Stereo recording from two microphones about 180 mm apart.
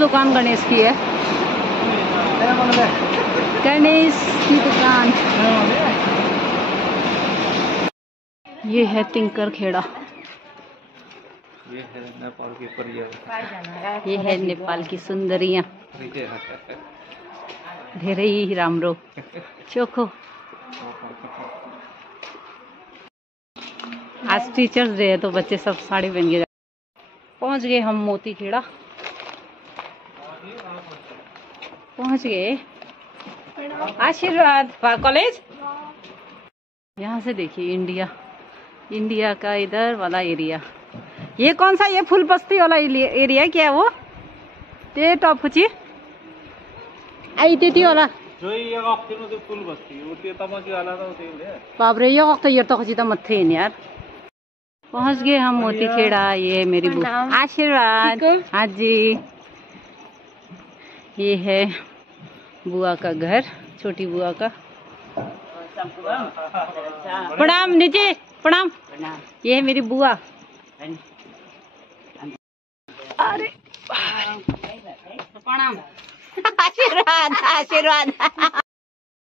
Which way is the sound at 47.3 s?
25° right (ahead or behind).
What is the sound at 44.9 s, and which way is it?
A woman's voice, 15° right (ahead or behind).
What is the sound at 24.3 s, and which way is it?
A woman's voice, 10° right (ahead or behind).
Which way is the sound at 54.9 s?
10° right (ahead or behind).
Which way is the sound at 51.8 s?
20° right (ahead or behind).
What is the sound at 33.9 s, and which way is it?
A woman's voice, 10° right (ahead or behind).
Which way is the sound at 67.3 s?
5° right (ahead or behind).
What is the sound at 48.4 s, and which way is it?
Speech, 5° right (ahead or behind).